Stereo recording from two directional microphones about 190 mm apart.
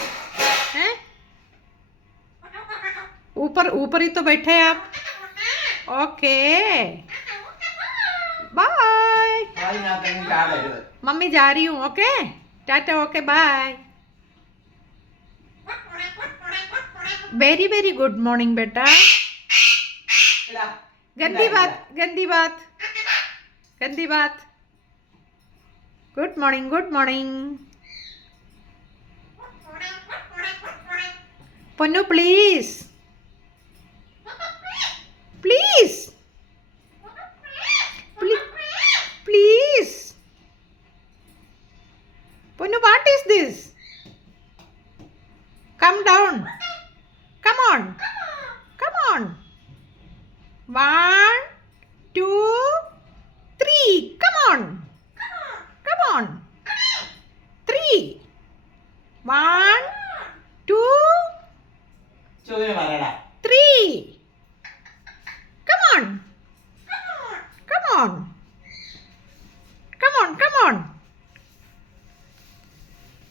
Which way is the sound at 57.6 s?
15° right (ahead or behind).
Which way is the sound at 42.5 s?
20° right (ahead or behind).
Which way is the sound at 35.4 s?
15° right (ahead or behind).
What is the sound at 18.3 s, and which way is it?
A woman's voice, 15° right (ahead or behind).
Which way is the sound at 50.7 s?
15° right (ahead or behind).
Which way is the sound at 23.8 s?
15° right (ahead or behind).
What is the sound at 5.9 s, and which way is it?
A woman's voice, 15° right (ahead or behind).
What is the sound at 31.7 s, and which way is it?
A woman's voice, 15° right (ahead or behind).